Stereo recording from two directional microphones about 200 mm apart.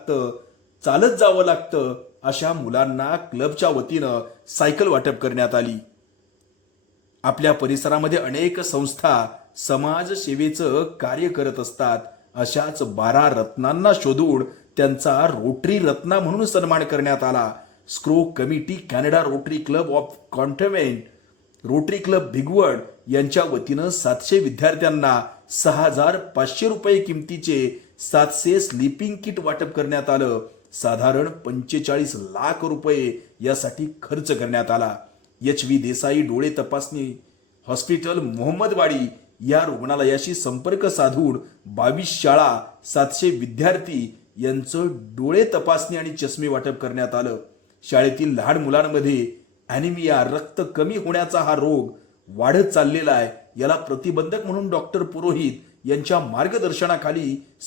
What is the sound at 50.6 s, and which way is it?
A man's voice, 40° left (ahead or behind).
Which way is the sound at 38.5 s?
40° left (ahead or behind).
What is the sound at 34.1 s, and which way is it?
A man's voice, 35° left (ahead or behind).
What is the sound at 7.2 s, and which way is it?
Speech, 40° left (ahead or behind).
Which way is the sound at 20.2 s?
45° left (ahead or behind).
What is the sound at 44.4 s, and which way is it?
A man's voice, 40° left (ahead or behind).